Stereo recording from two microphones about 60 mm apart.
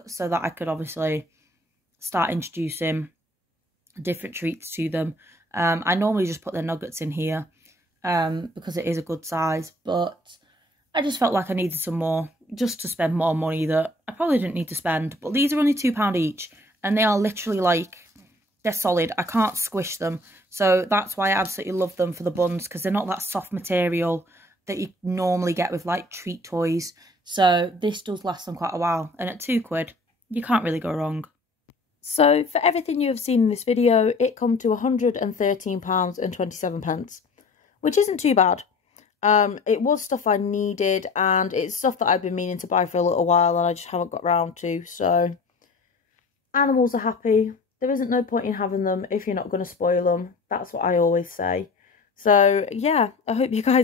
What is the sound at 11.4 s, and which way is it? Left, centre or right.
Speech, right.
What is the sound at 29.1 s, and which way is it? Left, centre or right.
Speech, right.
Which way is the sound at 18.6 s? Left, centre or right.
Right.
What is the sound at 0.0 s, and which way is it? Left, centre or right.
Speech, right.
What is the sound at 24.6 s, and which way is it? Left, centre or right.
Speech, right.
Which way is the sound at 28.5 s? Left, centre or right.
Right.